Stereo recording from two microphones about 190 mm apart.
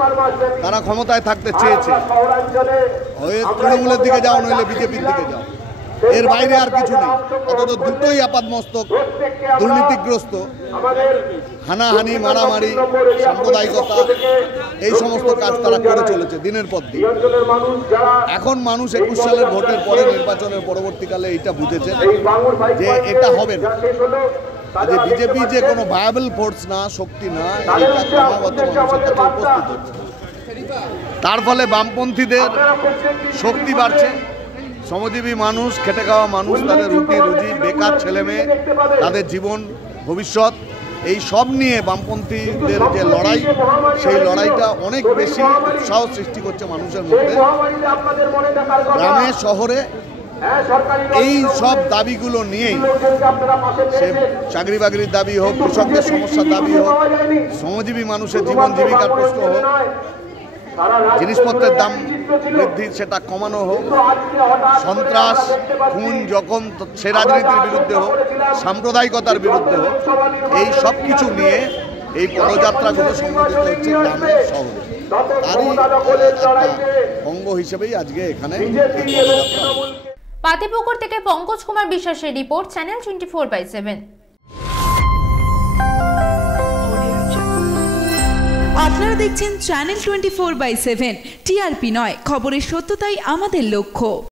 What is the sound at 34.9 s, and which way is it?
Speech, centre (ahead or behind).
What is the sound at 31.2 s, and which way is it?
Speech, centre (ahead or behind).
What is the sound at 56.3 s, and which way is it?
A man's voice, centre (ahead or behind).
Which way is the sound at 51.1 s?
Centre (ahead or behind).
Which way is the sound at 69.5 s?
25° right (ahead or behind).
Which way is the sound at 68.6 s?
Centre (ahead or behind).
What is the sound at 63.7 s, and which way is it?
Speech, 25° right (ahead or behind).